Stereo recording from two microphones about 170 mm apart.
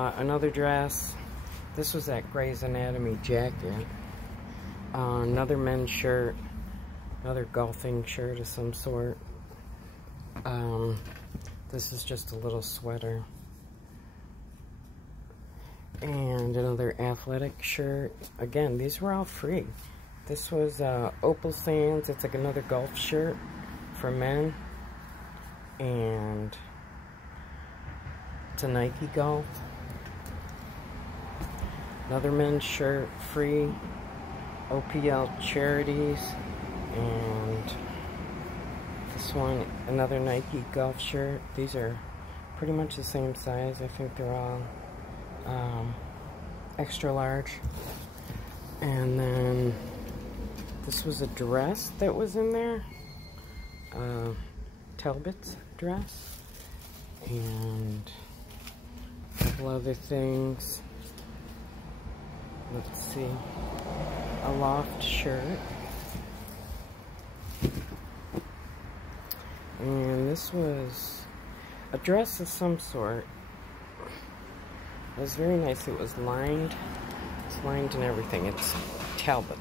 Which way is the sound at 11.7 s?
10° left (ahead or behind).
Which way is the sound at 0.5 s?
Centre (ahead or behind).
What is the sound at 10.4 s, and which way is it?
Speech, centre (ahead or behind).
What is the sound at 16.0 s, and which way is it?
Speech, 15° right (ahead or behind).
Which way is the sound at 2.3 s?
25° left (ahead or behind).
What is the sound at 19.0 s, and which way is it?
Speech, 20° left (ahead or behind).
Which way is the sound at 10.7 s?
15° right (ahead or behind).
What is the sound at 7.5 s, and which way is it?
Speech, 15° left (ahead or behind).